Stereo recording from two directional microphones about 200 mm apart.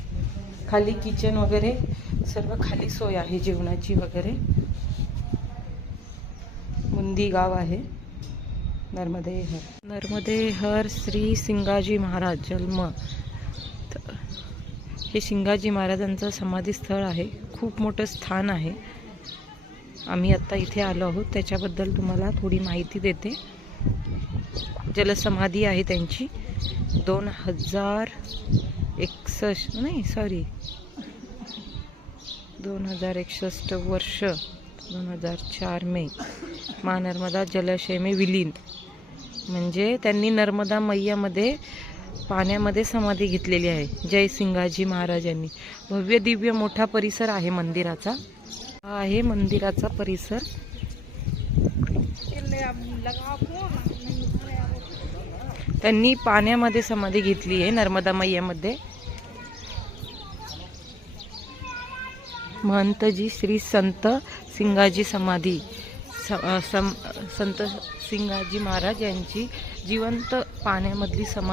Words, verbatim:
खाली किचन वगैरे सर्व खाली सोय आहे जेवणाची वगैरे. मुंदी गाव आहे. नर्मदे हर नर्मदे हर श्री सिंगाजी महाराज जन्म. हे शिंगाजी महाराजांचं समाधीस्थळ आहे. खूप मोठं स्थान आहे. आम्ही आत्ता इथे आलो आहोत, त्याच्याबद्दल तुम्हाला थोडी माहिती देते. जलसमाधी आहे त्यांची. दोन हजार एकसष्ट नाही सॉरी दोन हजार एकसष्ट वर्ष दोन हजार चार में माँ नर्मदा जलाशय में विलीन, म्हणजे त्यांनी नर्मदा मैयामध्ये पाण्यामध्ये समाधी घेतलेली आहे. जय सिंगाजी महाराजांनी. भव्य दिव्य मोठा परिसर आहे मंदिराचा. हा आहे मंदिराचा परिसर. त्यांनी पाण्यामध्ये समाधी घेतली आहे नर्मदा मैयामध्ये. महंतजी श्री संत सिंगाजी समाधी सम संत सिंगाजी महाराज यांची जिवंत पाण्यामधली समाधी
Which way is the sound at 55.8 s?
10° right (ahead or behind).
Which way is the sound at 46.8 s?
20° right (ahead or behind).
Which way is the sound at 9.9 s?
Centre (ahead or behind).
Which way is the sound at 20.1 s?
Centre (ahead or behind).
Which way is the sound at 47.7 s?
15° right (ahead or behind).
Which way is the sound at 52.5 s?
50° left (ahead or behind).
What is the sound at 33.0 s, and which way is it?
Speech, 5° right (ahead or behind).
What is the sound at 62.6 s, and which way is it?
Speech, 15° right (ahead or behind).